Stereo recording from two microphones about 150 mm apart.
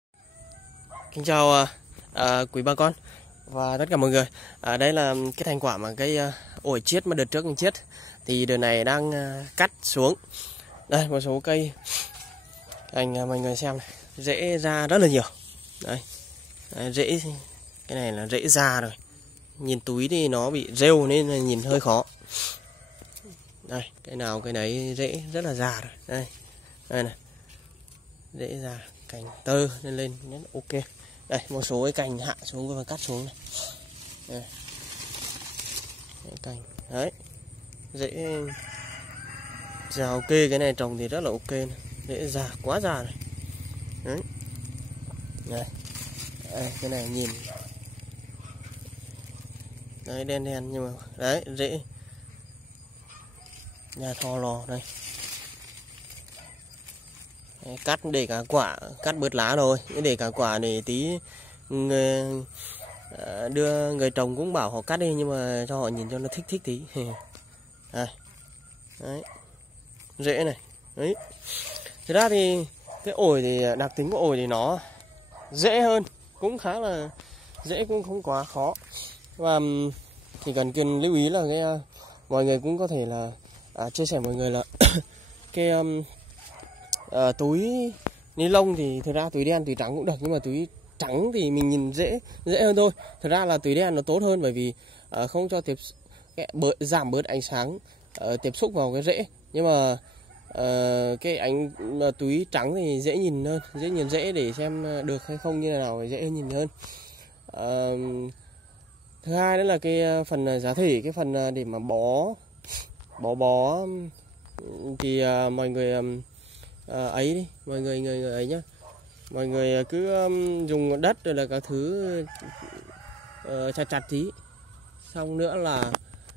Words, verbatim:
Kính chào à, quý bà con và tất cả mọi người. À, đây là cái thành quả mà cái à, ổi chiết mà đợt trước mình chiết thì đợt này đang à, cắt xuống. Đây một số cây anh à, mọi người xem này, rễ ra rất là nhiều. Đây, Đấy, rễ cái này là rễ ra rồi. Nhìn túi thì nó bị rêu nên là nhìn hơi khó. Đây, cái nào cái đấy rễ rất là già rồi. Đây, đây này, rễ già, cành tơ lên lên rất ok. Đây, một số cái cành hạ xuống và cắt xuống này. Đây. Cái cành đấy, rễ già ok, cái này trồng thì rất là ok này. Rễ già quá già này. Đấy. Đây. Đây, cái này nhìn đấy đen đen nhưng mà đấy rễ nhà thò lò đây. Đấy, cắt để cả quả, cắt bớt lá rồi, để cả quả để tí người, đưa người trồng cũng bảo họ cắt đi nhưng mà cho họ nhìn cho nó thích thích tí. Đây. Đấy, rễ này đấy. Thực ra thì cái ổi thì đặc tính của ổi thì nó dễ hơn, cũng khá là dễ, cũng không quá khó. Và thì cần cần lưu ý là cái uh, mọi người cũng có thể là uh, chia sẻ mọi người là cái um, uh, túi ni lông thì thực ra túi đen túi trắng cũng được, nhưng mà túi trắng thì mình nhìn dễ dễ hơn thôi. Thực ra là túi đen nó tốt hơn bởi vì uh, không cho tiếp bớt, giảm bớt ánh sáng uh, tiếp xúc vào cái rễ, nhưng mà uh, cái ánh uh, túi trắng thì dễ nhìn hơn, dễ nhìn dễ để xem được hay không như thế nào, dễ nhìn hơn. Uh, Thứ hai đó là cái phần giá thể, cái phần để mà bó bó bó thì uh, mọi người um, uh, ấy đi, mọi người người, người ấy nhá, mọi người cứ um, dùng đất rồi là các thứ uh, chặt chặt tí, xong nữa là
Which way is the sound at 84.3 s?
35° right (ahead or behind).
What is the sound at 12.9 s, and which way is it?
Speech, 20° right (ahead or behind).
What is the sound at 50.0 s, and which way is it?
Speech, centre (ahead or behind).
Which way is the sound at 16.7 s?
Centre (ahead or behind).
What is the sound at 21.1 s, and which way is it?
Speech, 5° left (ahead or behind).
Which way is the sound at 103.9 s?
35° right (ahead or behind).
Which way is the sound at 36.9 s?
10° right (ahead or behind).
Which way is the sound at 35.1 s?
30° right (ahead or behind).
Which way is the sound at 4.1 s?
5° right (ahead or behind).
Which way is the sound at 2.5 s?
15° left (ahead or behind).